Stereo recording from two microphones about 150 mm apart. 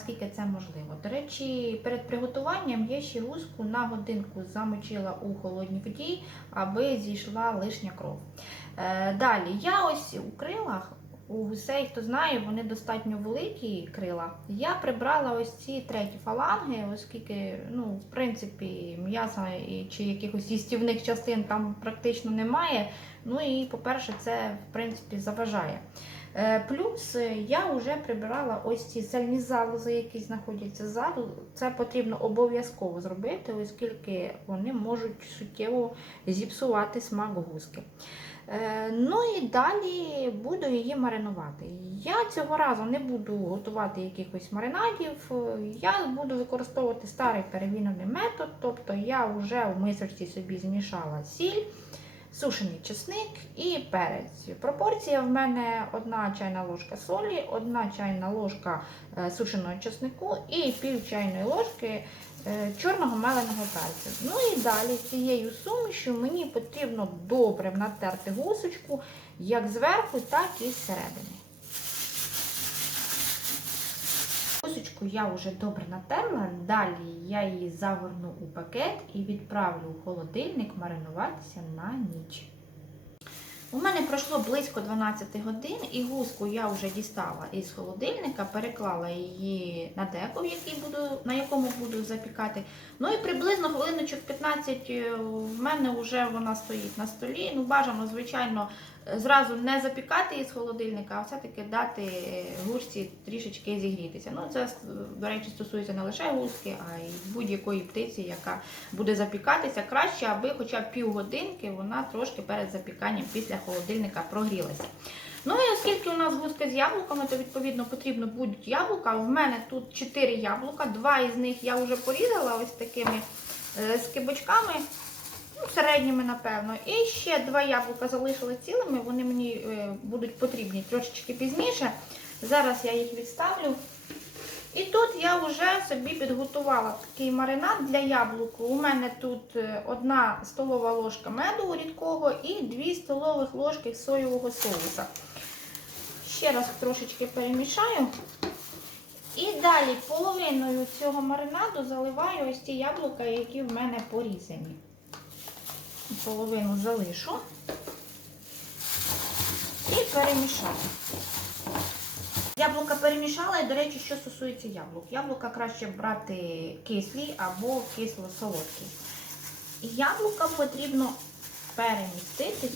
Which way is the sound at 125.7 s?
5° left (ahead or behind).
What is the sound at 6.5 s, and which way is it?
A woman's voice, 10° right (ahead or behind).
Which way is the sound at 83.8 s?
Centre (ahead or behind).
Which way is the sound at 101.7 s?
Centre (ahead or behind).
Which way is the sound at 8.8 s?
10° right (ahead or behind).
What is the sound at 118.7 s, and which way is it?
A woman's voice, 5° left (ahead or behind).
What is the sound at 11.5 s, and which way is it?
A woman's voice, 10° right (ahead or behind).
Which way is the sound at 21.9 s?
5° right (ahead or behind).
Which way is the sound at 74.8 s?
10° right (ahead or behind).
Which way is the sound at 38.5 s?
10° right (ahead or behind).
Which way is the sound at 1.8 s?
10° right (ahead or behind).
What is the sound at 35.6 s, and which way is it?
A woman's voice, 10° right (ahead or behind).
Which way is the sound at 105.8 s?
Centre (ahead or behind).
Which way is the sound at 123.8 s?
15° left (ahead or behind).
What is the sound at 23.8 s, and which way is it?
A woman's voice, 10° right (ahead or behind).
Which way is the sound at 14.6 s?
5° right (ahead or behind).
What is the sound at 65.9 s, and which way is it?
A woman's voice, 10° right (ahead or behind).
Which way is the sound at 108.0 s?
Centre (ahead or behind).